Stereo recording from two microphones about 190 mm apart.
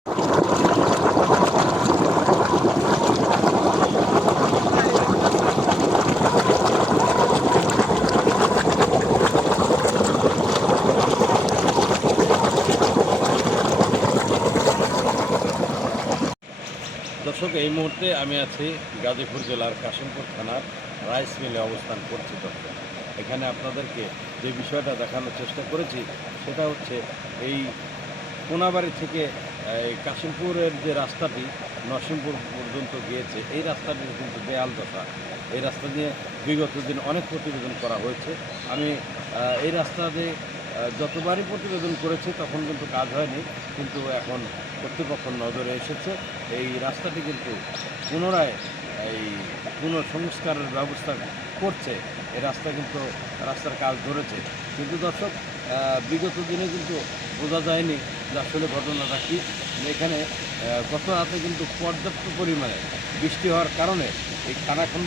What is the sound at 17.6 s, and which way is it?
Speech, 40° right (ahead or behind).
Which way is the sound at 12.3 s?
Centre (ahead or behind).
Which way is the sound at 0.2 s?
Centre (ahead or behind).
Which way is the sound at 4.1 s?
5° right (ahead or behind).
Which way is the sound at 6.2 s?
5° left (ahead or behind).